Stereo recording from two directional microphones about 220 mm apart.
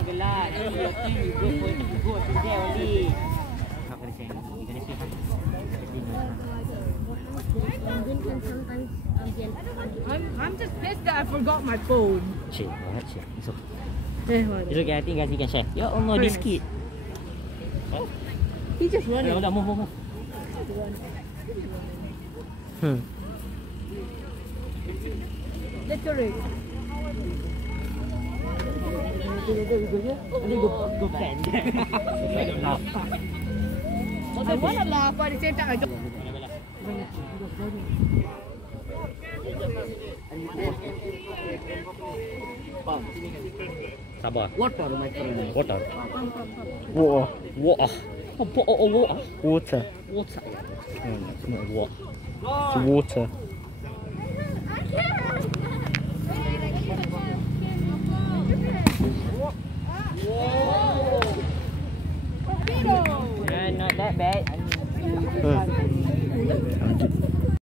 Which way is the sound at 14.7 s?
30° left (ahead or behind).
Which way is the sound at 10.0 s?
45° right (ahead or behind).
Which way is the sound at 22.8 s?
Centre (ahead or behind).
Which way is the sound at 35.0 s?
45° right (ahead or behind).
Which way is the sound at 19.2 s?
35° left (ahead or behind).